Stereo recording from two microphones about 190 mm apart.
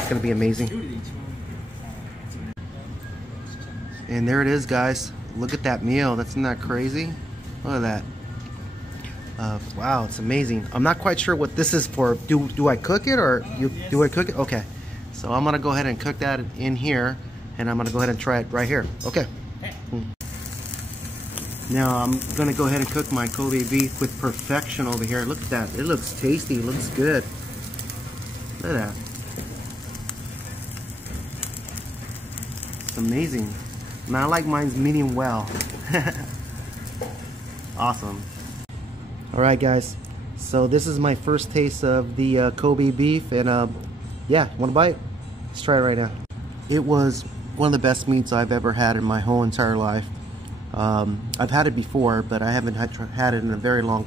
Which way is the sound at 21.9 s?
5° right (ahead or behind).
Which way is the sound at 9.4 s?
5° left (ahead or behind).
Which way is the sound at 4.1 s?
Centre (ahead or behind).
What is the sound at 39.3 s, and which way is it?
Speech, 35° right (ahead or behind).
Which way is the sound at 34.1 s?
5° right (ahead or behind).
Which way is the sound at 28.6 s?
5° right (ahead or behind).